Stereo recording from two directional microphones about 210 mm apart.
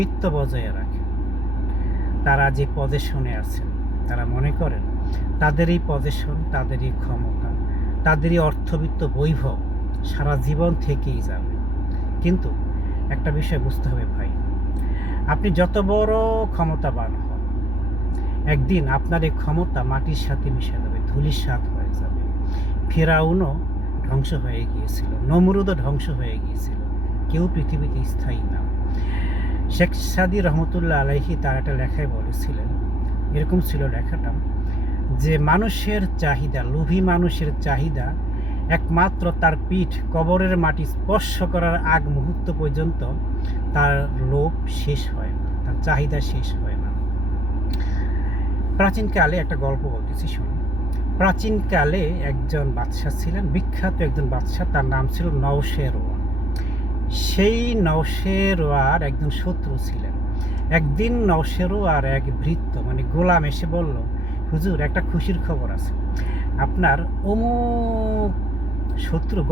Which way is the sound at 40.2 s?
20° right (ahead or behind).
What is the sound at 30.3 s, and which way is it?
Speech, 20° right (ahead or behind).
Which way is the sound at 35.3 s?
20° right (ahead or behind).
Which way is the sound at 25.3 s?
20° right (ahead or behind).